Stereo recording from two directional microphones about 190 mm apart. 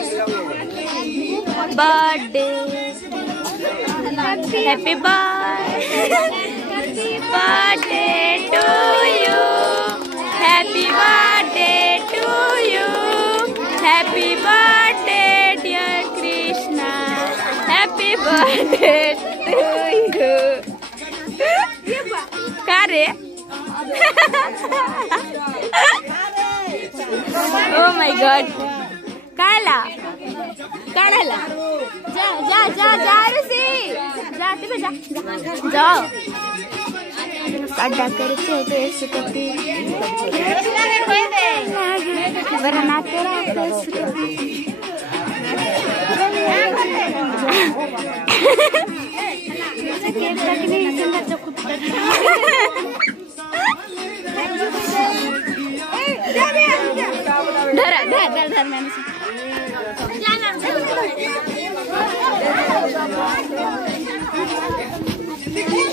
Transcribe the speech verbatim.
birthday happy birthday to you happy birthday to you happy birthday dear Krishna happy birthday to you करे oh my God काला काला जा जा जा जा ऋषि जा तिमी जा जा साडा करके देश कति वरना तेरा देश कति केक तक नहीं संगा चोक धर धर धर धर मैंने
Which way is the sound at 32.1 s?
20° left (ahead or behind).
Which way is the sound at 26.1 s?
35° right (ahead or behind).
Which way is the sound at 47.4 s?
10° left (ahead or behind).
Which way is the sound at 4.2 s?
5° left (ahead or behind).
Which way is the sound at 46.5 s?
10° right (ahead or behind).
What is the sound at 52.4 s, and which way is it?
Snicker, 5° left (ahead or behind).